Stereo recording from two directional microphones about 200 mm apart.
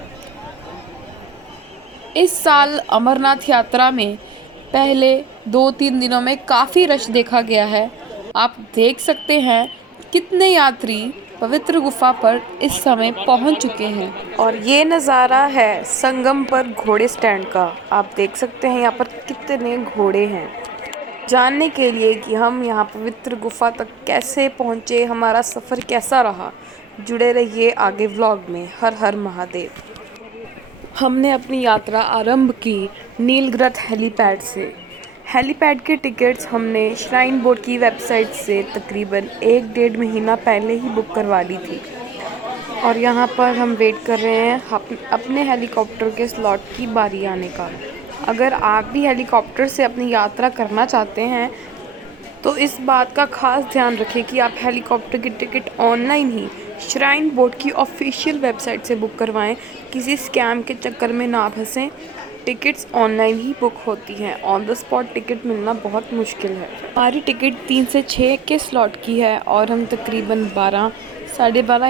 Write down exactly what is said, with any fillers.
इस साल अमरनाथ यात्रा में पहले दो तीन दिनों में काफ़ी रश देखा गया है। आप देख सकते हैं कितने यात्री पवित्र गुफा पर इस समय पहुंच चुके हैं। और ये नज़ारा है संगम पर घोड़े स्टैंड का। आप देख सकते हैं यहाँ पर कितने घोड़े हैं। जानने के लिए कि हम यहाँ पवित्र गुफा तक कैसे पहुँचे, हमारा सफ़र कैसा रहा, जुड़े रहिए आगे व्लॉग में। हर हर महादेव। हमने अपनी यात्रा आरंभ की नीलग्रत हेलीपैड से। हेलीपैड के टिकट्स हमने श्राइन बोर्ड की वेबसाइट से तकरीबन एक डेढ़ महीना पहले ही बुक करवा ली थी। और यहाँ पर हम वेट कर रहे हैं अपने हेलीकॉप्टर के स्लॉट की बारी आने का। अगर आप भी हेलीकॉप्टर से अपनी यात्रा करना चाहते हैं तो इस बात का ख़ास ध्यान रखें कि आप हेलीकॉप्टर की टिकट ऑनलाइन ही श्राइन बोर्ड की ऑफिशियल वेबसाइट से बुक करवाएं। किसी स्कैम के चक्कर में ना फंसें। टिकट्स ऑनलाइन ही बुक होती हैं, ऑन द स्पॉट टिकट मिलना बहुत मुश्किल है। हमारी टिकट तीन से छः के स्लॉट की है और हम तकरीबन बारह साढ़े बारह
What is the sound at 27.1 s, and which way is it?
A woman's voice, 20° right (ahead or behind).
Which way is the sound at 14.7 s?
5° right (ahead or behind).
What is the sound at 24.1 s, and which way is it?
A woman's voice, 10° right (ahead or behind).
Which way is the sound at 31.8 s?
30° right (ahead or behind).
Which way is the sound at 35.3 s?
10° right (ahead or behind).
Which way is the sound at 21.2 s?
10° right (ahead or behind).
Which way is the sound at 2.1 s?
20° right (ahead or behind).